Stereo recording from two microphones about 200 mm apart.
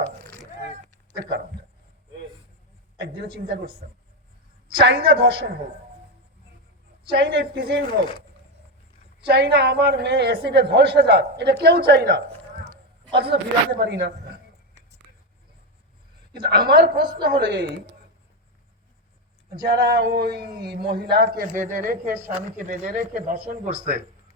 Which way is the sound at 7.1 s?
50° right (ahead or behind).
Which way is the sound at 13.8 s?
60° right (ahead or behind).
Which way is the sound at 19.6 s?
55° right (ahead or behind).